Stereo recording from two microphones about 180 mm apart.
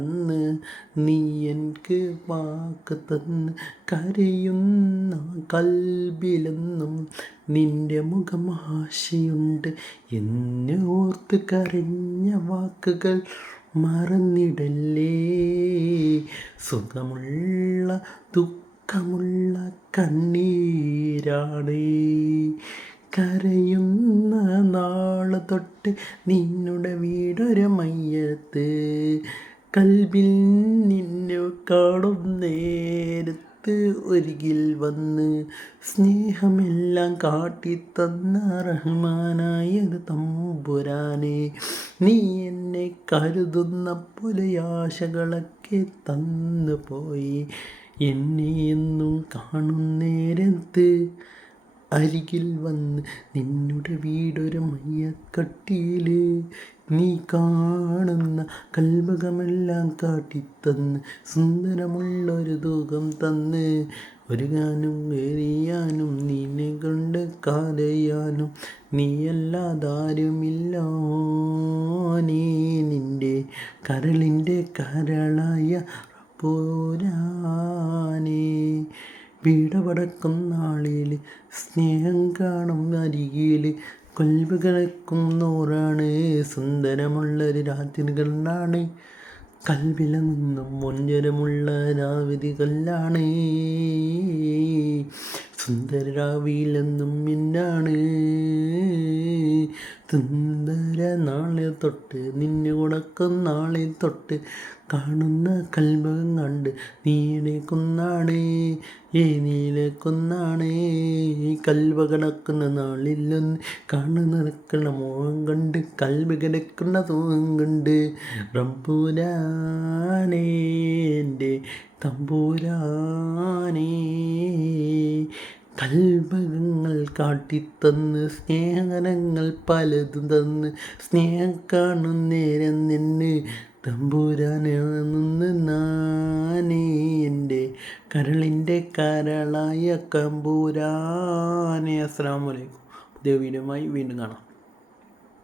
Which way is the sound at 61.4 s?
10° left (ahead or behind).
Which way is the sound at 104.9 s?
5° left (ahead or behind).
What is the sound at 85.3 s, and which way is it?
Mantra, centre (ahead or behind).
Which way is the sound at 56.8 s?
10° left (ahead or behind).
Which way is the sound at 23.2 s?
Centre (ahead or behind).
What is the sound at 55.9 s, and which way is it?
Mantra, 5° left (ahead or behind).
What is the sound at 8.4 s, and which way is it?
Mantra, 10° left (ahead or behind).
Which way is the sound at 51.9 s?
5° left (ahead or behind).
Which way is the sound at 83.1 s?
10° left (ahead or behind).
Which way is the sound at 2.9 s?
10° left (ahead or behind).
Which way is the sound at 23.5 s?
15° left (ahead or behind).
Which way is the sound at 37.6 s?
15° left (ahead or behind).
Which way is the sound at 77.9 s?
10° left (ahead or behind).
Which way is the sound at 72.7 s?
5° left (ahead or behind).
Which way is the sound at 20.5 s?
10° left (ahead or behind).